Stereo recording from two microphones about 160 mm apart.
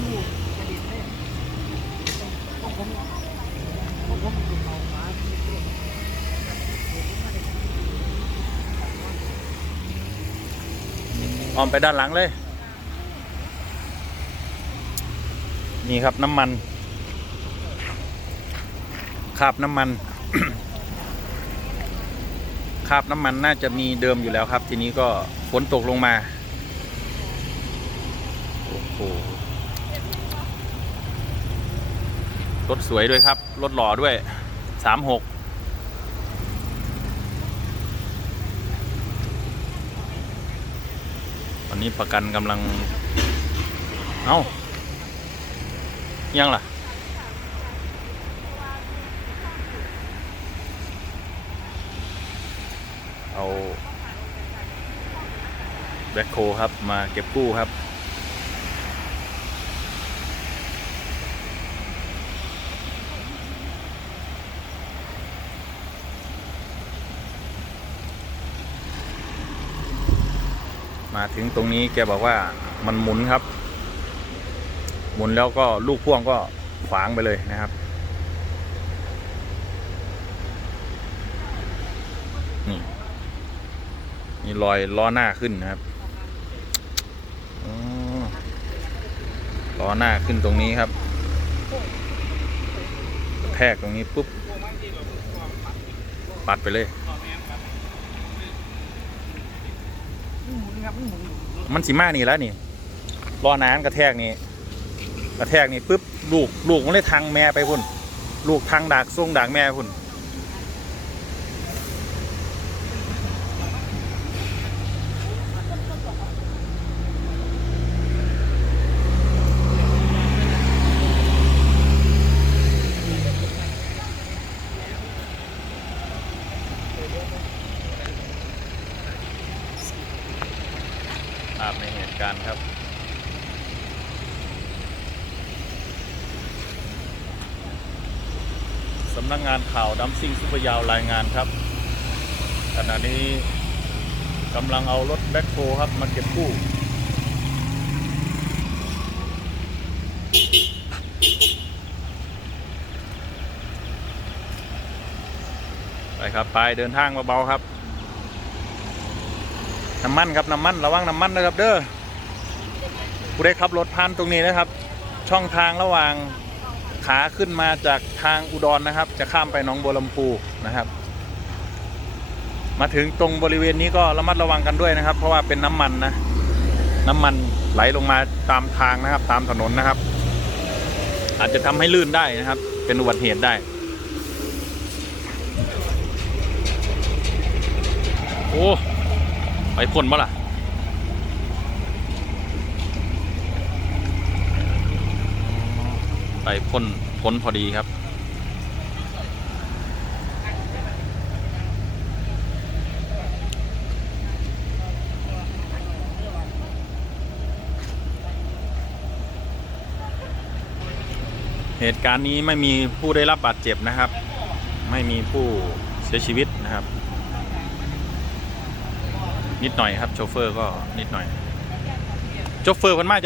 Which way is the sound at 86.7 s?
5° right (ahead or behind).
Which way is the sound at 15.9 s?
15° right (ahead or behind).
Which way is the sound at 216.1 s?
10° left (ahead or behind).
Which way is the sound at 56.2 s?
10° right (ahead or behind).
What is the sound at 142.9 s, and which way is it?
Speech, 10° left (ahead or behind).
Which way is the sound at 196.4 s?
Centre (ahead or behind).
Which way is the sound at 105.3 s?
15° right (ahead or behind).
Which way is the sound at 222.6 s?
5° left (ahead or behind).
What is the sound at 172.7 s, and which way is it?
Speech, 15° right (ahead or behind).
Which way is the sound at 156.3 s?
5° right (ahead or behind).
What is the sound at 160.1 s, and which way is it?
Speech, 20° right (ahead or behind).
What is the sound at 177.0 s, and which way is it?
Speech, 30° right (ahead or behind).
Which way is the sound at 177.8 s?
15° right (ahead or behind).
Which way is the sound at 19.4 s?
5° right (ahead or behind).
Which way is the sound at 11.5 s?
Centre (ahead or behind).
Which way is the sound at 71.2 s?
15° right (ahead or behind).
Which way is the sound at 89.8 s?
Centre (ahead or behind).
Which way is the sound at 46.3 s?
10° right (ahead or behind).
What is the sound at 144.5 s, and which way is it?
Speech, 10° left (ahead or behind).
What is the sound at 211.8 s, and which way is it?
Speech, 15° left (ahead or behind).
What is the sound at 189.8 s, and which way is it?
Speech, 5° left (ahead or behind).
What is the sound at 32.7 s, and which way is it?
A man's voice, 5° right (ahead or behind).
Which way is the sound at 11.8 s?
15° right (ahead or behind).